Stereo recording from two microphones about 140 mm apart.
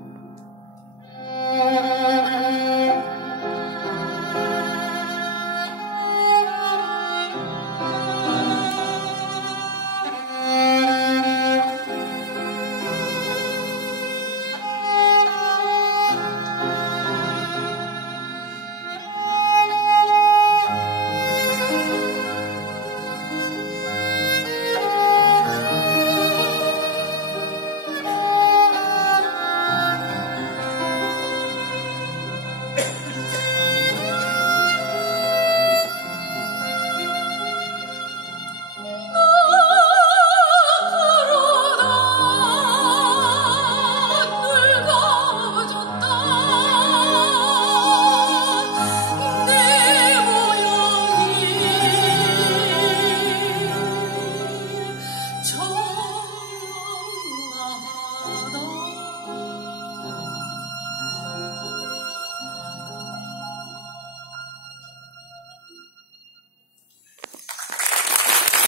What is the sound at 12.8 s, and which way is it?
Music, 25° left (ahead or behind).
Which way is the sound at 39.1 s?
30° left (ahead or behind).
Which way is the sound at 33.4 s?
30° left (ahead or behind).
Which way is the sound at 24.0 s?
30° left (ahead or behind).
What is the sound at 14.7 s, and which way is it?
Music, 25° left (ahead or behind).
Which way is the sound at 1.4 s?
30° left (ahead or behind).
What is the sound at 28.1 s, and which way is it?
Music, 30° left (ahead or behind).